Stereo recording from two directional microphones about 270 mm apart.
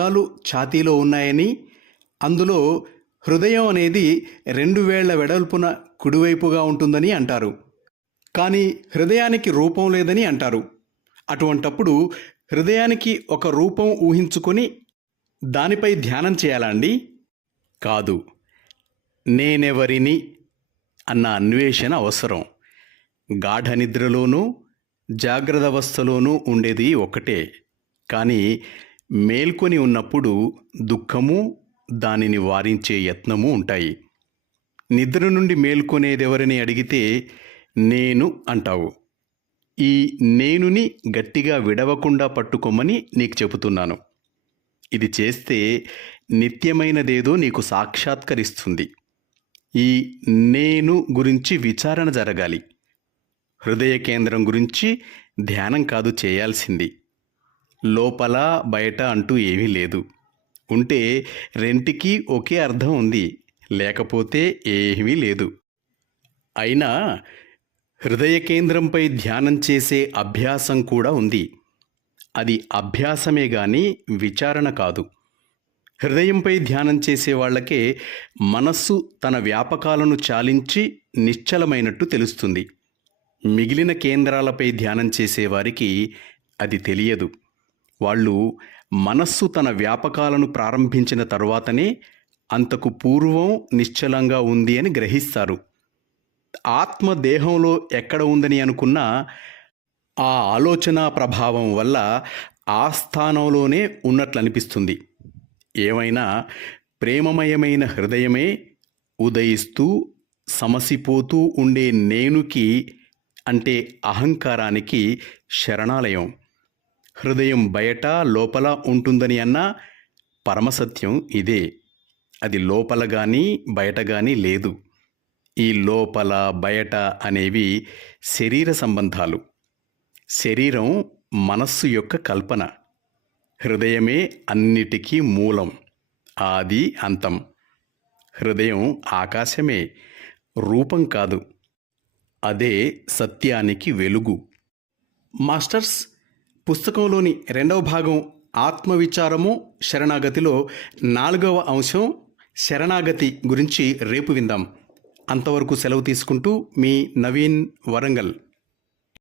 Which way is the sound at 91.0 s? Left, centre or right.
Right.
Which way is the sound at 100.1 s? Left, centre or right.
Right.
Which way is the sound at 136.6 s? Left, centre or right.
Right.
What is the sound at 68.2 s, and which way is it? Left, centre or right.
Speech, right.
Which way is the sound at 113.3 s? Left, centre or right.
Right.